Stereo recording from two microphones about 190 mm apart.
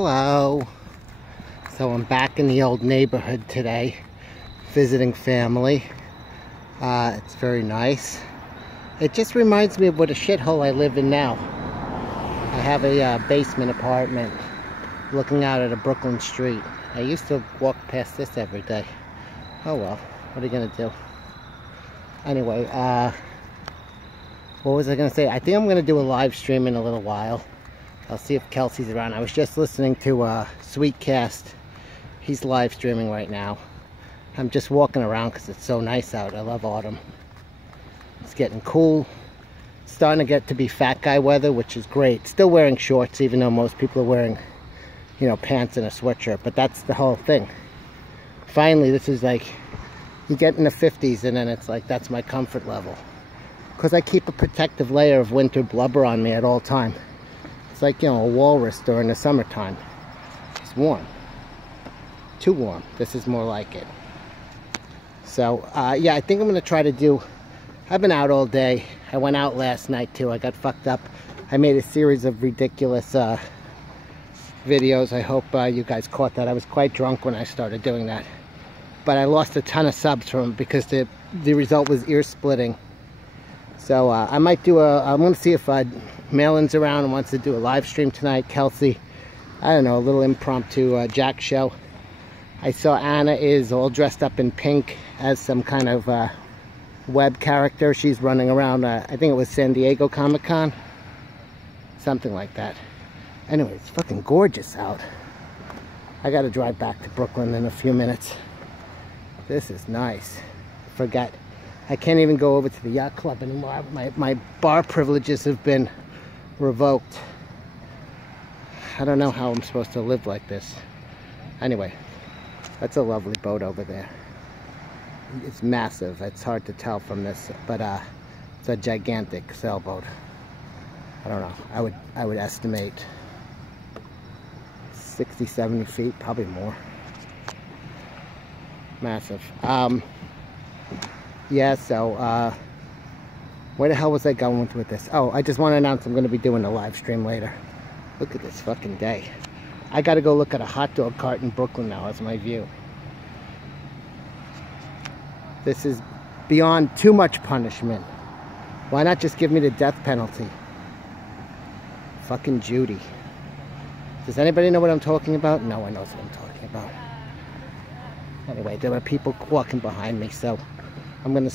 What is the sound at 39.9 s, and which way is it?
Speech, 10° left (ahead or behind).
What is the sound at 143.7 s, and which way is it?
Speech, 5° left (ahead or behind).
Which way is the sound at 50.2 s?
15° left (ahead or behind).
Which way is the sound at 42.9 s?
5° left (ahead or behind).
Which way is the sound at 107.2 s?
15° left (ahead or behind).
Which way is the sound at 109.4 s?
5° left (ahead or behind).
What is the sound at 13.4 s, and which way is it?
Speech, 60° left (ahead or behind).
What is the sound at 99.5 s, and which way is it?
Speech, 5° left (ahead or behind).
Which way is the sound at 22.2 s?
5° right (ahead or behind).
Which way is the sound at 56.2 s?
15° left (ahead or behind).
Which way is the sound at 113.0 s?
25° left (ahead or behind).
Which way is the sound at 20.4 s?
5° left (ahead or behind).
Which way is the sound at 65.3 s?
Centre (ahead or behind).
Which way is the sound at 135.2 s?
15° left (ahead or behind).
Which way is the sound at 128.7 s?
5° left (ahead or behind).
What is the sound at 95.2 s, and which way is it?
Speech, 20° left (ahead or behind).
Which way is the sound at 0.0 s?
Centre (ahead or behind).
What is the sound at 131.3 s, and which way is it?
Speech, 15° left (ahead or behind).